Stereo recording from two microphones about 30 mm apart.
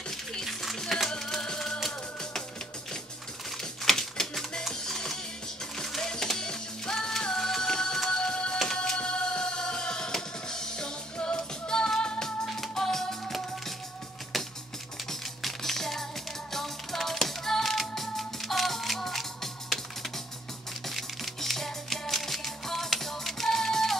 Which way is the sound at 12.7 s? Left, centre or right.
Centre.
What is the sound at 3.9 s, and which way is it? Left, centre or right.
Typewriter, centre.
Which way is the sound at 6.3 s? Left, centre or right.
Left.